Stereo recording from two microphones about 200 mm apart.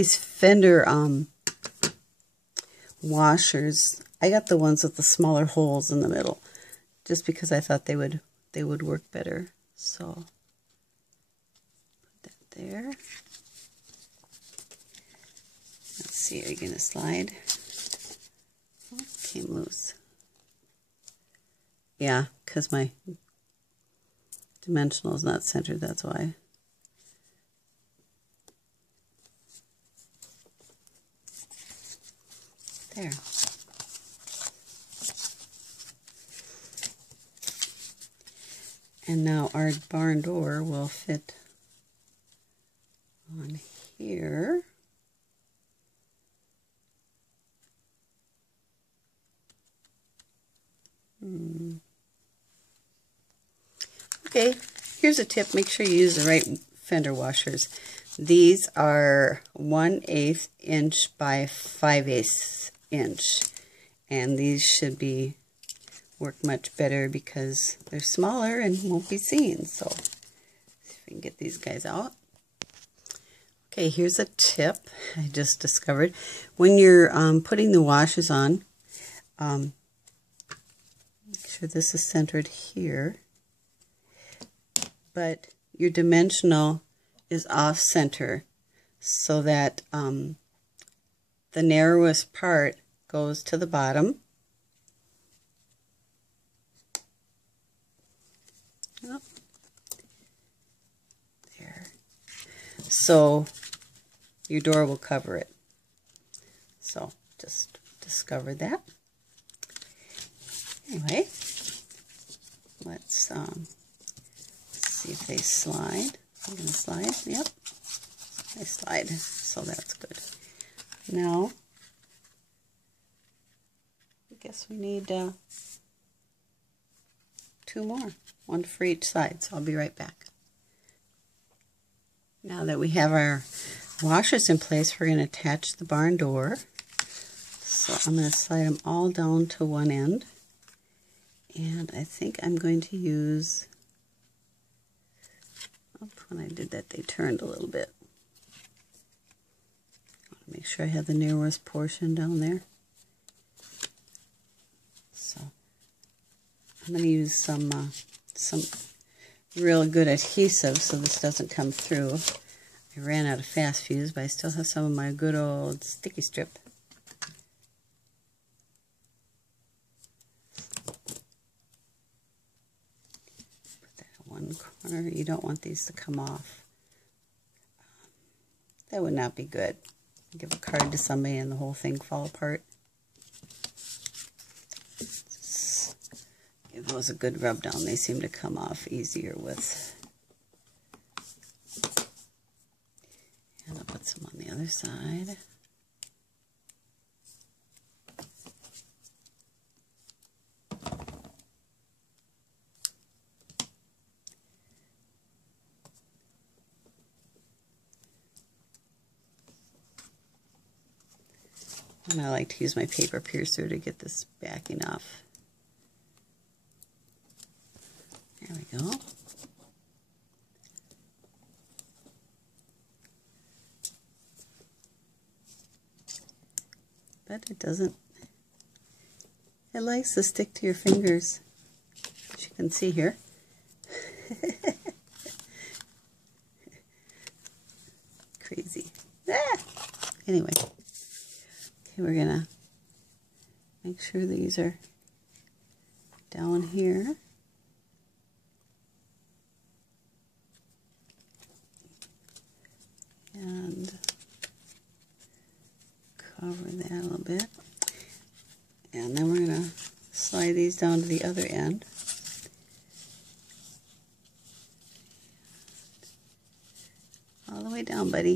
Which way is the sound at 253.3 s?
10° left (ahead or behind).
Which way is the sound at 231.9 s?
Centre (ahead or behind).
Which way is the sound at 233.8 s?
10° left (ahead or behind).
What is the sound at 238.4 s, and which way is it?
Biting, 10° left (ahead or behind).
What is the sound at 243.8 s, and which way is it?
Speech, 20° left (ahead or behind).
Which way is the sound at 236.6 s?
5° left (ahead or behind).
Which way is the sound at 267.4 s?
5° left (ahead or behind).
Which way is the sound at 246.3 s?
15° left (ahead or behind).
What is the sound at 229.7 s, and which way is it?
Speech, 15° left (ahead or behind).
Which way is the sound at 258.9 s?
Centre (ahead or behind).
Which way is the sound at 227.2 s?
10° left (ahead or behind).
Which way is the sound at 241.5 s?
10° left (ahead or behind).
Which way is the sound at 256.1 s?
15° left (ahead or behind).